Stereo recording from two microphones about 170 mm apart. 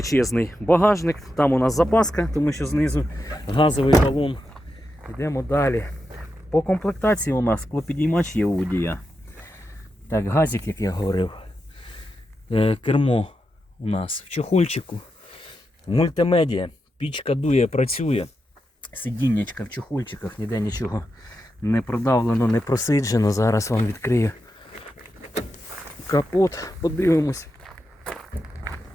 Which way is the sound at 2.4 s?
20° left (ahead or behind).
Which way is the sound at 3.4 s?
30° left (ahead or behind).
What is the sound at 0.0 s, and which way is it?
Speech, 20° left (ahead or behind).